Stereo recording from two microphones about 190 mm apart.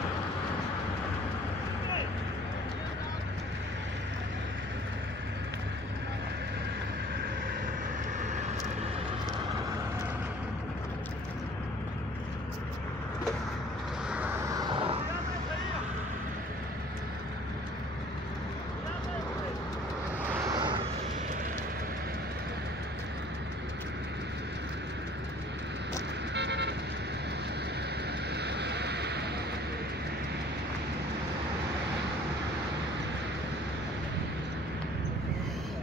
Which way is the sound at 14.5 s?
20° right (ahead or behind).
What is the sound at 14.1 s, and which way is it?
Vehicle, 5° right (ahead or behind).